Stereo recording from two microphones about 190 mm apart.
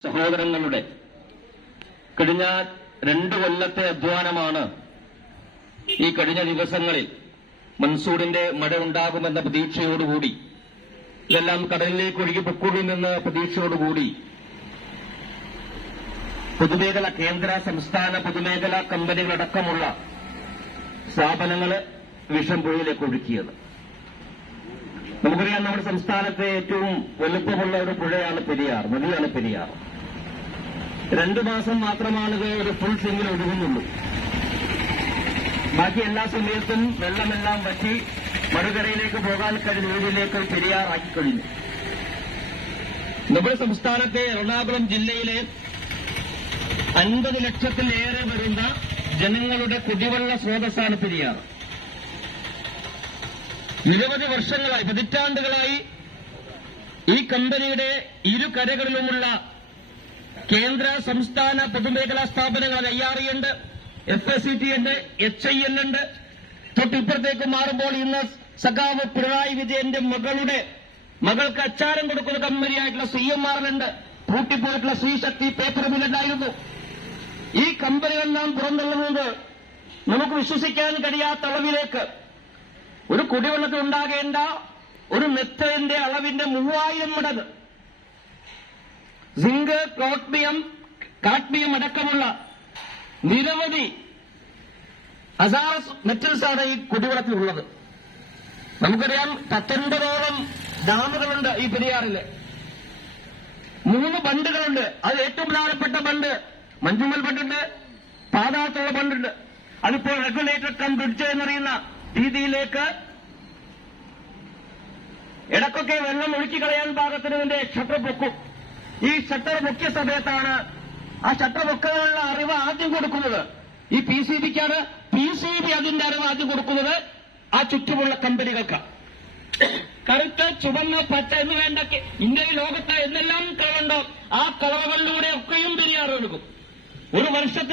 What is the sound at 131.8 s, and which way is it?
A man's voice, 20° right (ahead or behind).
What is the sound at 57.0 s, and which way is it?
A man's voice, 70° right (ahead or behind).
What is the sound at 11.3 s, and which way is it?
A man's voice, 30° right (ahead or behind).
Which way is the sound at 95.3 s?
25° right (ahead or behind).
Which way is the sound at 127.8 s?
35° right (ahead or behind).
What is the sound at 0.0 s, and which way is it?
A man's voice, 25° right (ahead or behind).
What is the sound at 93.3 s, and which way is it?
A man's voice, 25° right (ahead or behind).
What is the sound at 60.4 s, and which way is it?
A man's voice, 70° right (ahead or behind).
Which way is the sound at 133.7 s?
25° right (ahead or behind).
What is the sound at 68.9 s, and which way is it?
A man's voice, 45° right (ahead or behind).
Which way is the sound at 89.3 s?
20° right (ahead or behind).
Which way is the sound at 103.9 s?
25° right (ahead or behind).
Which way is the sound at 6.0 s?
30° right (ahead or behind).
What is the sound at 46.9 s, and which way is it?
A man's voice, 35° right (ahead or behind).